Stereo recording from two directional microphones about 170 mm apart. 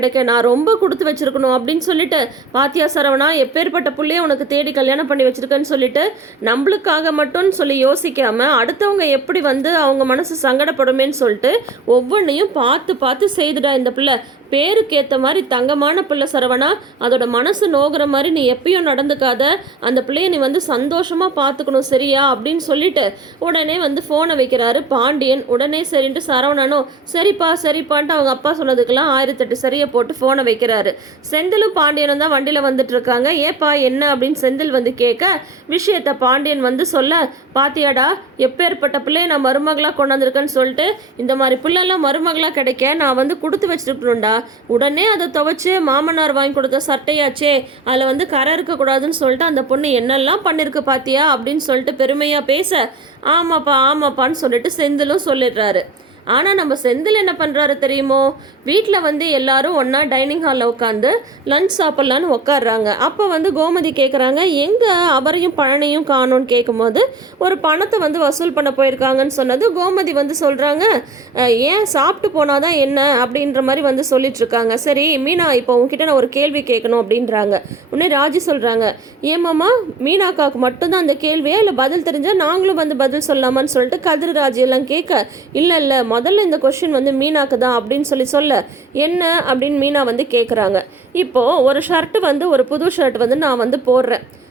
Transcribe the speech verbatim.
கிடைக்க நான் ரொம்ப கொடுத்து வச்சிருக்கணும் அப்படின்னு சொல்லிட்டு, பாத்தியா சரவணா, எப்பேற்பட்ட புள்ளைய உனக்கு தேடி கல்யாணம் பண்ணி வச்சிருக்கேன்னு சொல்லிட்டு நம்மளுக்காக மட்டும் சொல்லி யோசிக்காம அடுத்தவங்க எப்படி வந்து அவங்க மனசு சங்கடப்படுமேன்னு சொல்லிட்டு ஒவ்வொன்றையும் பார்த்து பார்த்து செய்துடா இந்த பிள்ளை. பேருக்கு ஏற்ற மாதிரி தங்கமான பிள்ளை சரவணா, அதோட மனசு நோகிற மாதிரி நீ எப்பயும் நடந்துக்காத, அந்த பிள்ளைய நீ வந்து சந்தோஷமாக பார்த்துக்கணும் சரியா அப்படின்னு சொல்லிட்டு உடனே வந்து ஃபோனை வைக்கிறாரு பாண்டியன். உடனே சரின்ட்டு சரவணனும் சரிப்பா சரிப்பான்ட்டு அவங்க அப்பா சொன்னதுக்கெல்லாம் ஆயிரத்தெட்டு சரியை போட்டு ஃபோனை வைக்கிறாரு. செந்திலும் பாண்டியனும் தான் வண்டியில் வந்துட்டு இருக்காங்க. ஏப்பா என்ன அப்படின்னு செந்தில் வந்து கேட்க விஷயத்தை பாண்டியன் வந்து சொல்ல, பாத்தியாடா எப்பேற்பட்ட பிள்ளைய நான் மருமகளாக கொண்டாந்துருக்கேன்னு சொல்லிட்டு, இந்த மாதிரி பிள்ளைலாம் மருமகளாக கிடைக்க நான் வந்து கொடுத்து வச்சுருக்கணும்டா. உடனே அதை துவைச்சு மாமனார் வாங்கி கொடுத்த சட்டையாச்சே, அதில் வந்து கரை இருக்கக்கூடாதுன்னு சொல்லிட்டு அந்த பொண்ணு என்னெல்லாம் பண்ணியிருக்கு பாத்தியா அப்படின்னு சொல்லிட்டு பெருமையாக பேச, ஆமாப்பா ஆமாப்பான்னு சொல்லிட்டு செந்திலும் சொல்லிடுறாரு. ஆனால் நம்ம செந்தில் என்ன பண்ணுறாரு தெரியுமோ, வீட்டில் வந்து எல்லாரும் ஒன்றா டைனிங் ஹாலில் உட்காந்து லஞ்ச் சாப்பிட்லான்னு உட்காடுறாங்க. அப்போ வந்து கோமதி கேட்குறாங்க, எங்கே அவரையும் பழனியும் காணோன்னு கேட்கும்போது ஒரு பணத்தை வந்து வசூல் பண்ண போயிருக்காங்கன்னு சொன்னது கோமதி வந்து சொல்கிறாங்க, ஏன் சாப்பிட்டு போனாதான் என்ன அப்படின்ற மாதிரி வந்து சொல்லிட்டுருக்காங்க. சரி மீனா, இப்போ உங்ககிட்ட நான் ஒரு கேள்வி கேட்கணும் அப்படின்றாங்க. உடனே ராஜி சொல்கிறாங்க, ஏமாம்மா மீனாக்காவுக்கு மட்டும்தான் அந்த கேள்வியா, இல்லை பதில் தெரிஞ்சால் நாங்களும் வந்து பதில் சொல்லலாமான்னு சொல்லிட்டு கதிர் ராஜி எல்லாம் கேட்க, இல்லை இல்லை முதல்ல இந்த கொஸ்டின் வந்து மீனாக்கு தான் அப்படின்னு சொல்லி சொல்ல, என்ன அப்படின்னு மீனா வந்து கேட்குறாங்க. இப்போது ஒரு ஷர்ட்டு வந்து ஒரு புது ஷர்ட் வந்து நான் வந்து போடுறேன்,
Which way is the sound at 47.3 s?
35° right (ahead or behind).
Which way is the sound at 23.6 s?
25° right (ahead or behind).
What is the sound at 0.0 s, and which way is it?
A woman's voice, 20° right (ahead or behind).